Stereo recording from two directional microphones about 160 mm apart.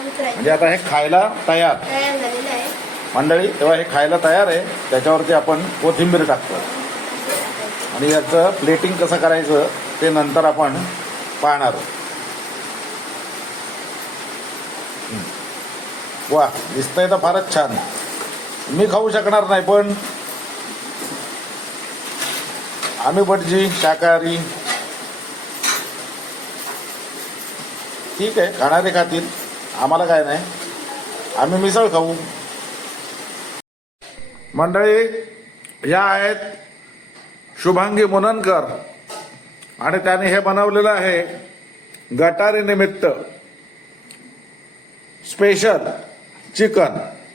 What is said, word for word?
म्हणजे आता हे खायला तयार तयार झालेलं आहे मंडळी. तेव्हा हे खायला तयार आहे. त्याच्यावरती आपण कोथिंबीर टाकतो आणि याचं प्लेटिंग कसं करायचं ते नंतर आपण पाहणार. वा, दिसतंय तर फारच छान. मी खाऊ शकणार नाही पण आम्ही भटजी शाकाहारी ठीक आहे, खाणारे खातील, आम्हाला काय नाही, आम्ही मिसळ खाऊ. मंडळी या आहेत शुभांगी मुननकर आणि त्याने हे बनवलेलं आहे गटारी निमित्त स्पेशल चिकन.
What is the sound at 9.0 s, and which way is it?
Speech, 15° left (ahead or behind).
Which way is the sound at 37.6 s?
5° left (ahead or behind).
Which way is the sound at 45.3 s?
Centre (ahead or behind).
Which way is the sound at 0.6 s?
5° left (ahead or behind).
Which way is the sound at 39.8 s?
10° left (ahead or behind).